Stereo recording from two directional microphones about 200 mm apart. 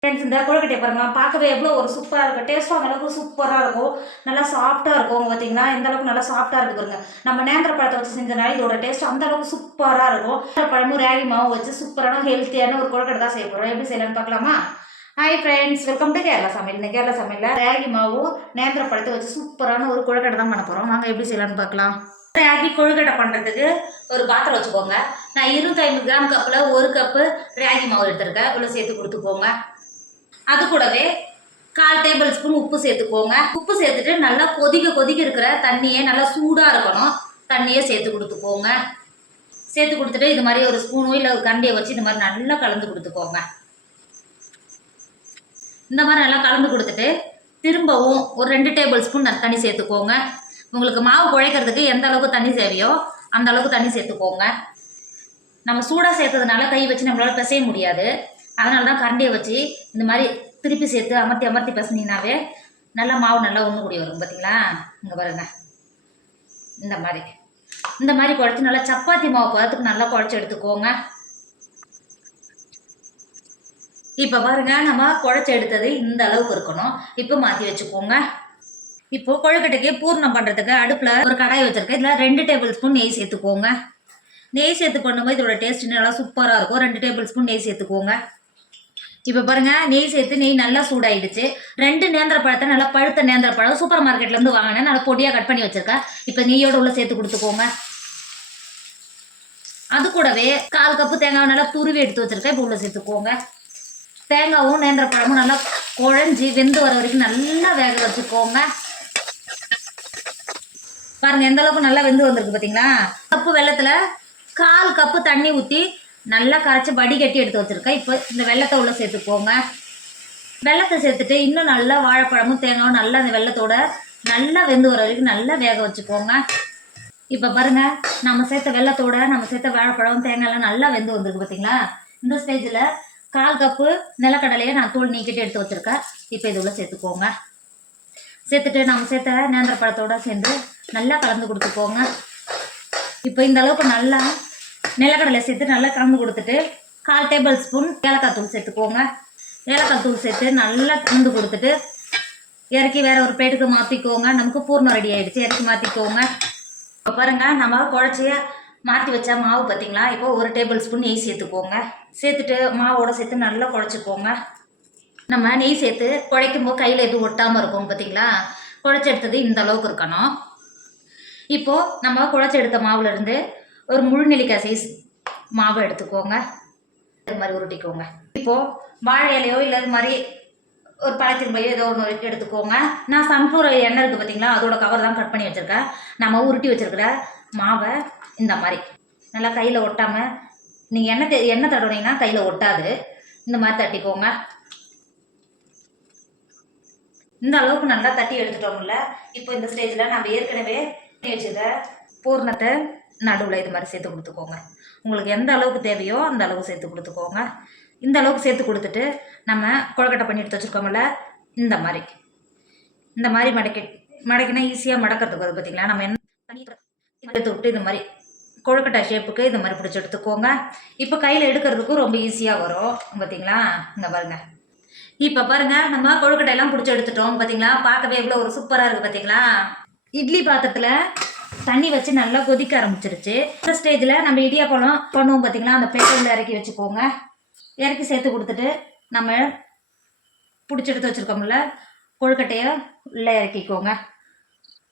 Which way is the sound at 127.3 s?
55° left (ahead or behind).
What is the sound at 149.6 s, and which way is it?
A woman's voice, 60° left (ahead or behind).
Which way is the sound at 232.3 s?
60° left (ahead or behind).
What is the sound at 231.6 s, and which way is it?
A woman's voice, 40° left (ahead or behind).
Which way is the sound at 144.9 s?
50° left (ahead or behind).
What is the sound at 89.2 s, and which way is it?
A woman's voice, 70° left (ahead or behind).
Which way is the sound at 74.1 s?
70° left (ahead or behind).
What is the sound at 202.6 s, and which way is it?
A woman's voice, 60° left (ahead or behind).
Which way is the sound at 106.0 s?
55° left (ahead or behind).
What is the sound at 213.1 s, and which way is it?
A woman's voice, 55° left (ahead or behind).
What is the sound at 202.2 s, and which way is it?
Speech, 50° left (ahead or behind).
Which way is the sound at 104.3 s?
55° left (ahead or behind).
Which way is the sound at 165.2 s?
70° left (ahead or behind).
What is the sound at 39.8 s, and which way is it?
A woman's voice, 55° left (ahead or behind).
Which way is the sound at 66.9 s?
55° left (ahead or behind).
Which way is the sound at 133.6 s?
60° left (ahead or behind).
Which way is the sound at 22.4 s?
65° left (ahead or behind).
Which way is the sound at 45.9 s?
55° left (ahead or behind).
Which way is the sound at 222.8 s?
50° left (ahead or behind).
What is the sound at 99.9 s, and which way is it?
A woman's voice, 60° left (ahead or behind).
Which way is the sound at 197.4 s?
60° left (ahead or behind).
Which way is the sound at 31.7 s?
50° left (ahead or behind).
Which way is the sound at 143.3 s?
50° left (ahead or behind).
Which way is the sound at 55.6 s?
55° left (ahead or behind).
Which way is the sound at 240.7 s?
50° left (ahead or behind).